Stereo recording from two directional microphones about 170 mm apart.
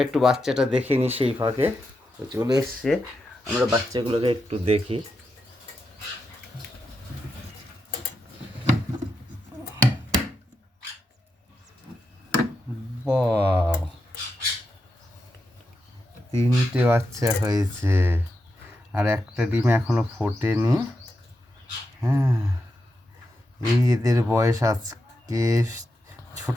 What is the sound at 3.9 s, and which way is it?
Speech, 35° right (ahead or behind).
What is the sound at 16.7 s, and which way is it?
Speech, 10° right (ahead or behind).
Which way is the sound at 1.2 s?
25° right (ahead or behind).